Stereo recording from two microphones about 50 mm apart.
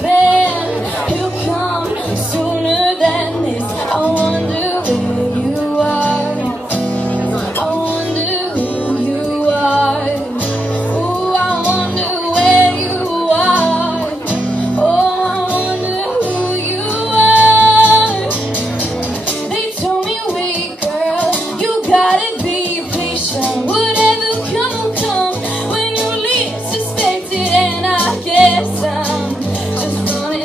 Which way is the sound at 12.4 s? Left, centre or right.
Right.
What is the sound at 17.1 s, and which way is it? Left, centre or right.
Music, right.